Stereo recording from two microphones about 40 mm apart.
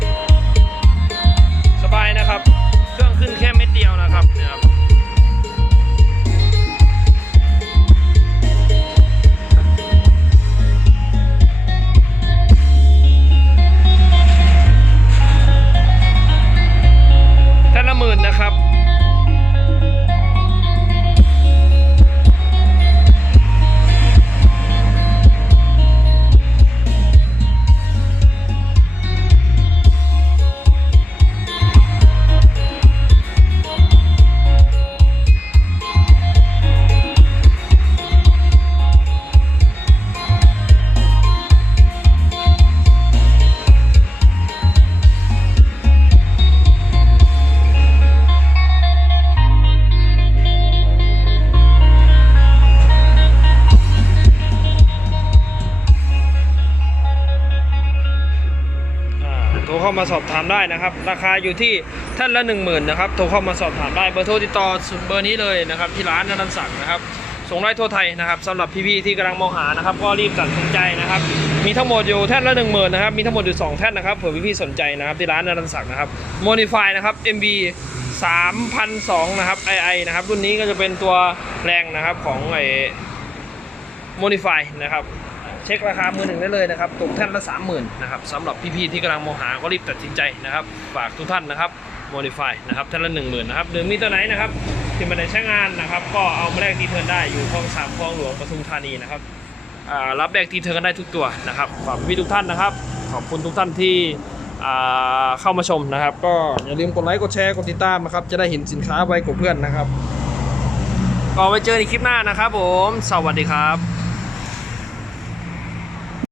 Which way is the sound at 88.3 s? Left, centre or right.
Centre.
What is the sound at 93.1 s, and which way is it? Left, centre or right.
Speech, centre.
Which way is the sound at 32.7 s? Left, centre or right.
Left.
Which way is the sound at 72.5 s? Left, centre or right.
Right.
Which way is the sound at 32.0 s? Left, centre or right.
Right.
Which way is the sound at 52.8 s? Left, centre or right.
Left.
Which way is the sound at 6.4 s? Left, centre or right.
Right.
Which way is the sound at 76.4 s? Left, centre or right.
Right.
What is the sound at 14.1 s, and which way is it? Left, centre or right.
Music, centre.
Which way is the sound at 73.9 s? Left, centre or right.
Centre.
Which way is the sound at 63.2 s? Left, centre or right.
Right.